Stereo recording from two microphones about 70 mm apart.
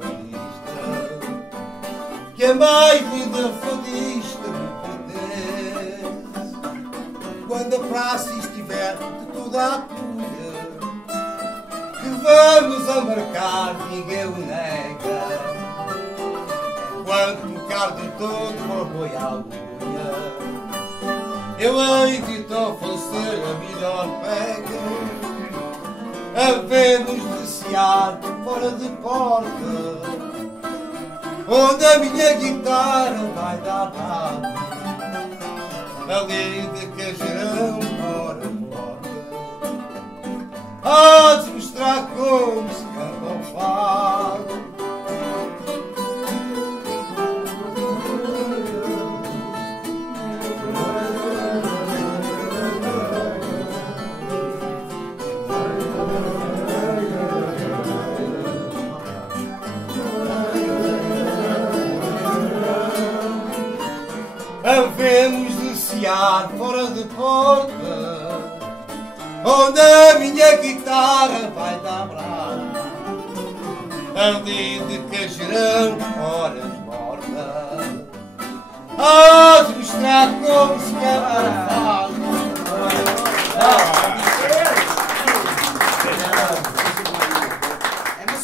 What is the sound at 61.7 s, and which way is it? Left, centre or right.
Music, centre.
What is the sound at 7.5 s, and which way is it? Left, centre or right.
Music, centre.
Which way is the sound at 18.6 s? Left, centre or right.
Centre.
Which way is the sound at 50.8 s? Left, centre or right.
Centre.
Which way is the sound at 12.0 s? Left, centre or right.
Centre.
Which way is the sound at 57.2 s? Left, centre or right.
Centre.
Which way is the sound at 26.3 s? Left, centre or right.
Centre.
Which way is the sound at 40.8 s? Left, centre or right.
Centre.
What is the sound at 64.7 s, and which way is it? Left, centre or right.
Music, centre.